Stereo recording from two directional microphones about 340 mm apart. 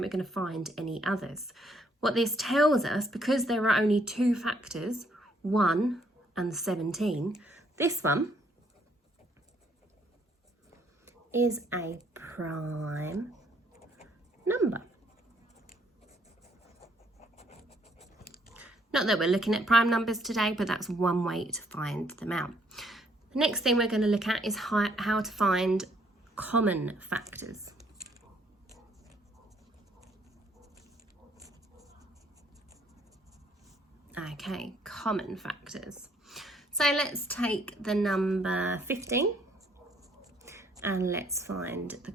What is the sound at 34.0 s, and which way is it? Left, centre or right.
Speech, centre.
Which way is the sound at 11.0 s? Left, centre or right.
Centre.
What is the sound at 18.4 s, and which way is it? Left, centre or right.
Speech, centre.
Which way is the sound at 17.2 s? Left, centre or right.
Centre.